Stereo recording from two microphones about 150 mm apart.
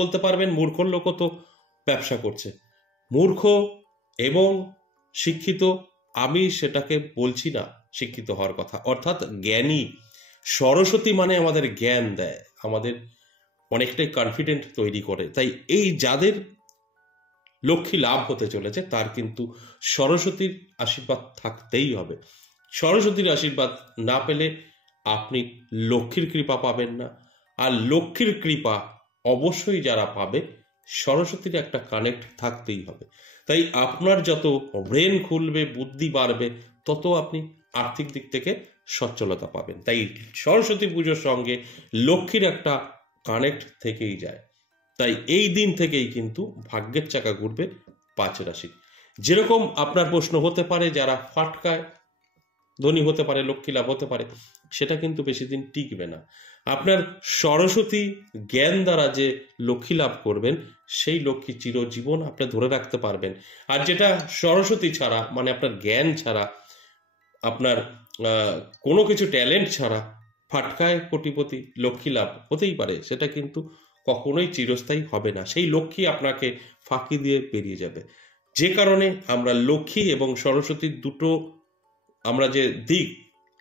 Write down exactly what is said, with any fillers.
বলতে পারবেন মূর্খ লোকও তো ব্যবসা করছে। মূর্খ এবং শিক্ষিত আমি সেটাকে বলছি না, শিক্ষিত হওয়ার কথা, অর্থাৎ জ্ঞানী। সরস্বতী মানে আমাদের জ্ঞান দেয়, আমাদের অনেকটাই কনফিডেন্ট তৈরি করে। তাই এই যাদের লক্ষ্মী লাভ হতে চলেছে তার কিন্তু সরস্বতীর আশীর্বাদ থাকতেই হবে। সরস্বতীর আশীর্বাদ না পেলে আপনি লক্ষ্মীর কৃপা পাবেন না। আর লক্ষ্মীর কৃপা অবশ্যই যারা পাবে সরস্বতীর একটা কানেক্ট থাকতেই হবে। তাই আপনার যত ব্রেন খুলবে, বুদ্ধি বাড়বে, তত আপনি আর্থিক দিক থেকে সচ্ছলতা পাবেন। তাই সরস্বতী পুজোর সঙ্গে লক্ষ্মীর একটা কানেক্ট থেকেই যায়। তাই এই দিন থেকেই কিন্তু ভাগ্যের চাকা ঘুরবে পাঁচ রাশি। যেরকম আপনার প্রশ্ন হতে পারে যারা ফাটকায় ধনী হতে পারে, লক্ষ্মী লাভ হতে পারে, সেটা কিন্তু বেশি দিন টিকবে না। আপনার সরস্বতী জ্ঞান দ্বারা যে লক্ষ্মী লাভ করবেন সেই লক্ষ্মী চিরজীবন আপনি ধরে রাখতে পারবেন। আর যেটা সরস্বতী ছাড়া, মানে আপনার জ্ঞান ছাড়া, আপনার কোনো কিছু ট্যালেন্ট ছাড়া ফাটকায় কোটিপতি লক্ষ্মী লাভ হতেই পারে, সেটা কিন্তু কখনোই চিরস্থায়ী হবে না। সেই লক্ষ্মী আপনাকে ফাঁকি দিয়ে বেরিয়ে যাবে। যে কারণে আমরা লক্ষ্মী এবং সরস্বতীর দুটো আমরা যে দিক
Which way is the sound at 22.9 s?
40° left (ahead or behind).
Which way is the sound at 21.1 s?
55° left (ahead or behind).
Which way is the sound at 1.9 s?
55° left (ahead or behind).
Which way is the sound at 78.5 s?
55° left (ahead or behind).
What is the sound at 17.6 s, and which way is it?
Speech, 40° left (ahead or behind).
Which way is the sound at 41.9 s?
50° left (ahead or behind).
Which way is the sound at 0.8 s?
40° left (ahead or behind).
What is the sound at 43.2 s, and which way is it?
Speech, 50° left (ahead or behind).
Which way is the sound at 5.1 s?
45° left (ahead or behind).